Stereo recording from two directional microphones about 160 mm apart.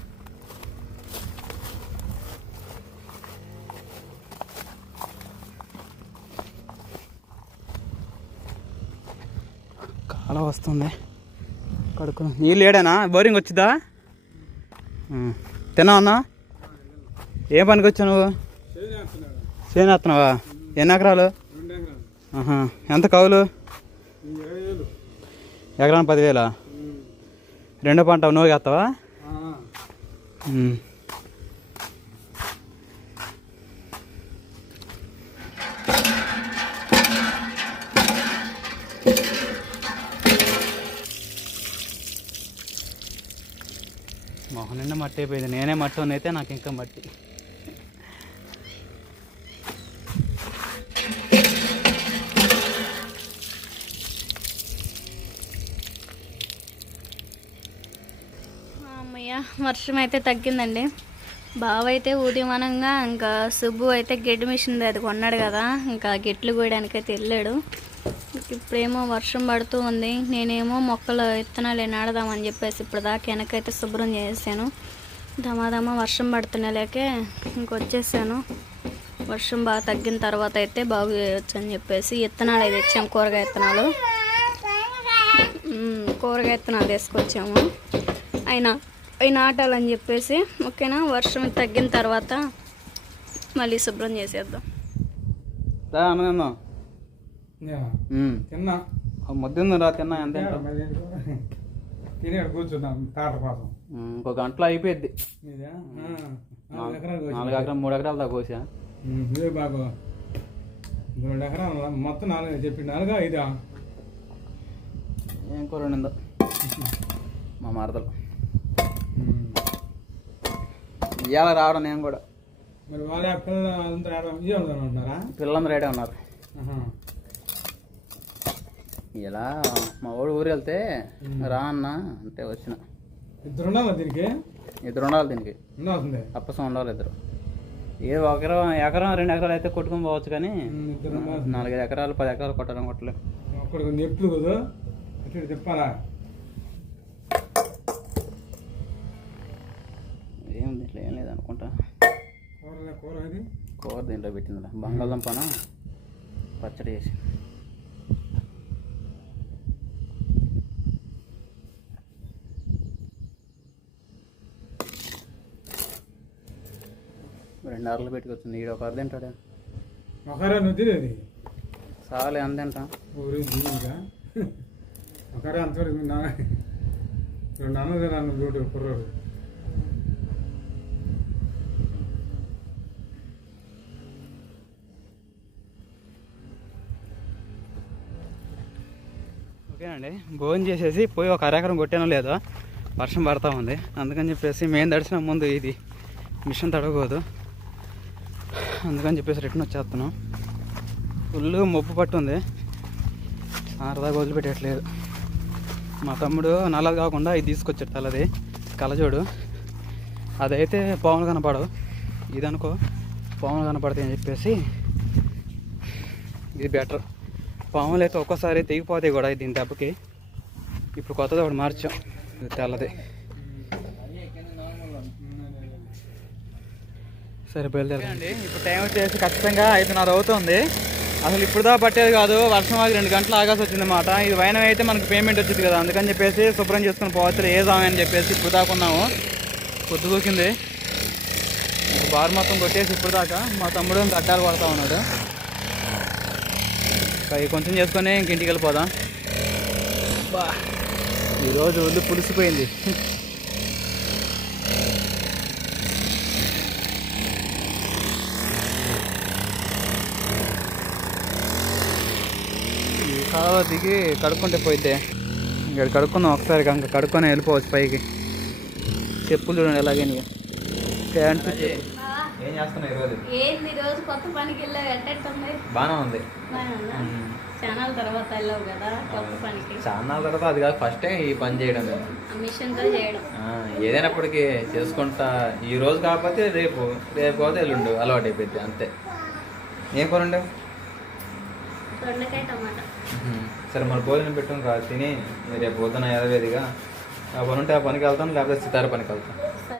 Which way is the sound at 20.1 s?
15° left (ahead or behind).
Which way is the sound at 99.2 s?
Centre (ahead or behind).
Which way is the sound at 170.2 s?
55° left (ahead or behind).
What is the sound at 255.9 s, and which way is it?
Jackhammer, 90° left.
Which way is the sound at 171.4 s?
10° left (ahead or behind).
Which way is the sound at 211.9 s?
Centre (ahead or behind).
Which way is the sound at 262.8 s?
50° left (ahead or behind).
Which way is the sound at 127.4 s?
20° left (ahead or behind).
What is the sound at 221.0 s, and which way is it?
Speech, centre (ahead or behind).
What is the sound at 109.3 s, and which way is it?
Speech, 55° left (ahead or behind).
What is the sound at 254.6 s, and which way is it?
Chainsaw, 75° left (ahead or behind).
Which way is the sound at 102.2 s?
50° left (ahead or behind).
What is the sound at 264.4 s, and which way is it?
Speech, 85° left.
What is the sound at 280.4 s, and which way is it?
A man's voice, centre (ahead or behind).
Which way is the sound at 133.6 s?
50° left (ahead or behind).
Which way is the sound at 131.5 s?
5° right (ahead or behind).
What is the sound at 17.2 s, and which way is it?
Speech, 15° left (ahead or behind).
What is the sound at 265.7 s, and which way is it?
Speech, 10° right (ahead or behind).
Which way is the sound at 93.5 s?
5° right (ahead or behind).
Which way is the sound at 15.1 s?
15° left (ahead or behind).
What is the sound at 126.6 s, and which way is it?
A man's voice, 50° left (ahead or behind).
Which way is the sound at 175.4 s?
60° left (ahead or behind).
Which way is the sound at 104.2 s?
10° left (ahead or behind).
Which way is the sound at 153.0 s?
60° left (ahead or behind).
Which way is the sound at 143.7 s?
55° left (ahead or behind).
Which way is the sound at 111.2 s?
55° left (ahead or behind).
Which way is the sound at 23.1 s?
15° left (ahead or behind).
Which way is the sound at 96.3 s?
10° right (ahead or behind).